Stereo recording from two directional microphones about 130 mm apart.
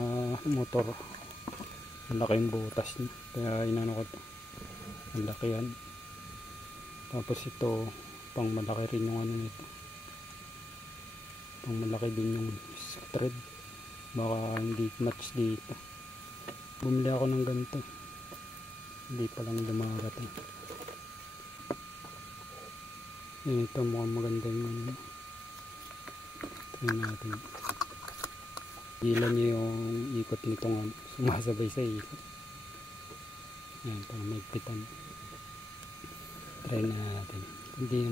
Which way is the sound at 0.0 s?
25° left (ahead or behind).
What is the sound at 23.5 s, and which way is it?
Speech, 35° left (ahead or behind).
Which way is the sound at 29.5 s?
40° left (ahead or behind).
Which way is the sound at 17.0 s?
40° left (ahead or behind).